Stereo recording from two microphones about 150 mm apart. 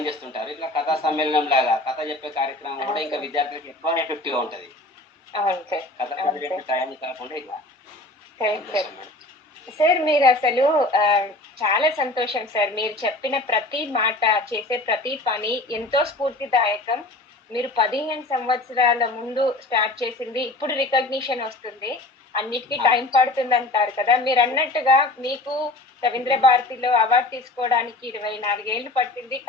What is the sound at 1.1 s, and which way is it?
A man's voice, 35° right (ahead or behind).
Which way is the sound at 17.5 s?
35° right (ahead or behind).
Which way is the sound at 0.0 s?
35° right (ahead or behind).